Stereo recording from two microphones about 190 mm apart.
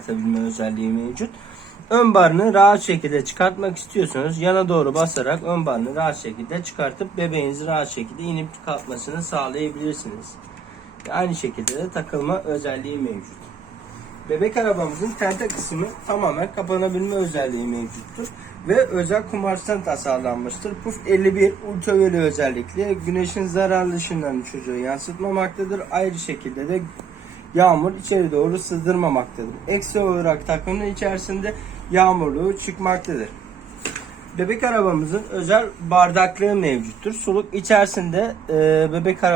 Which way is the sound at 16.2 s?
20° left (ahead or behind).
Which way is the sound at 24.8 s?
Centre (ahead or behind).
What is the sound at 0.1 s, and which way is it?
A man's voice, 30° left (ahead or behind).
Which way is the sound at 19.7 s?
Centre (ahead or behind).